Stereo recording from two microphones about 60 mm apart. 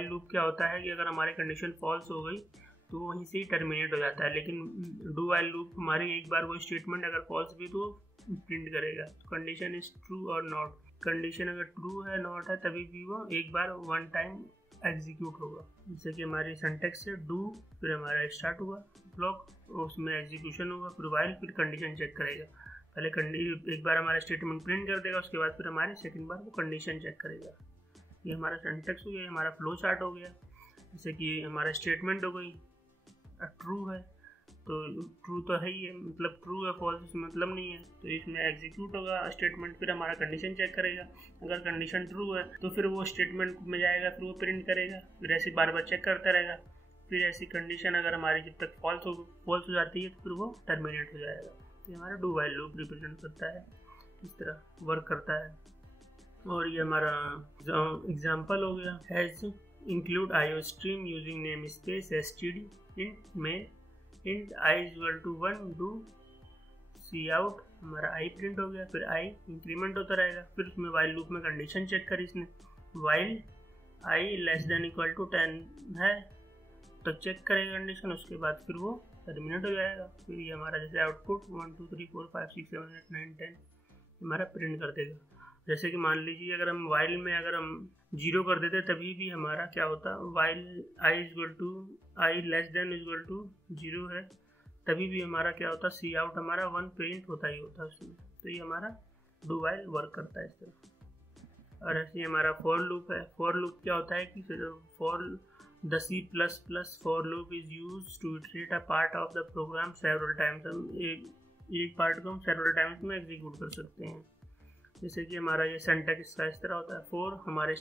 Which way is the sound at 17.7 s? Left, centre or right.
Left.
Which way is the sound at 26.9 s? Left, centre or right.
Left.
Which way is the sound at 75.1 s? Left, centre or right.
Centre.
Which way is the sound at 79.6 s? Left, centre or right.
Centre.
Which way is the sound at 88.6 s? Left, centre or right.
Left.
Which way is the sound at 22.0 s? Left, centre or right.
Centre.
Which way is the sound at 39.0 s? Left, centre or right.
Centre.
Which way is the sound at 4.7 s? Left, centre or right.
Centre.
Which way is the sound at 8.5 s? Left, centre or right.
Centre.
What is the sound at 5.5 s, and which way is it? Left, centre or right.
Speech, left.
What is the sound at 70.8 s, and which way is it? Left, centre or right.
Speech, left.